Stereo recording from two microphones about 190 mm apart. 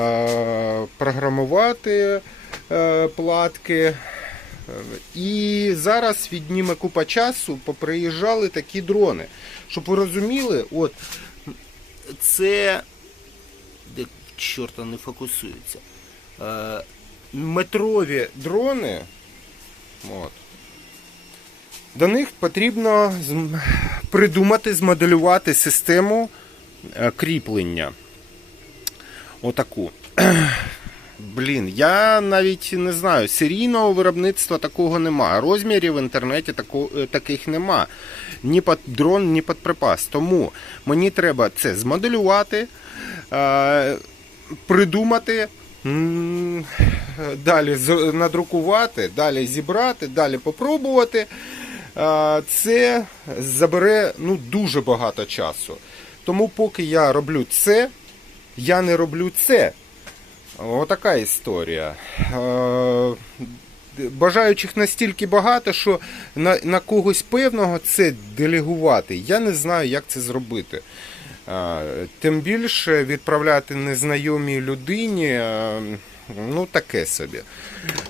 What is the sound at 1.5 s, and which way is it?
Speech, 10° left (ahead or behind).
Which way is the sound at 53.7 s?
5° left (ahead or behind).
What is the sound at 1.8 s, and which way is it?
Speech, 25° left (ahead or behind).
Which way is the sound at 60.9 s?
10° right (ahead or behind).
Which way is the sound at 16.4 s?
10° left (ahead or behind).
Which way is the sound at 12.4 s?
5° left (ahead or behind).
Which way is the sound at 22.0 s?
10° right (ahead or behind).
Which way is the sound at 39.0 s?
Centre (ahead or behind).